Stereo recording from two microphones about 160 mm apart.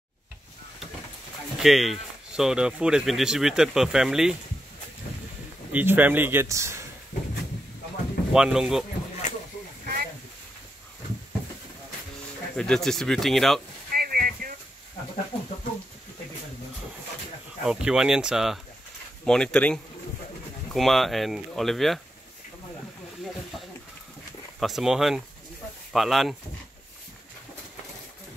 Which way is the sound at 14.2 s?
60° right (ahead or behind).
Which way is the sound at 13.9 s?
65° right (ahead or behind).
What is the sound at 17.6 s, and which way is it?
Speech, 5° right (ahead or behind).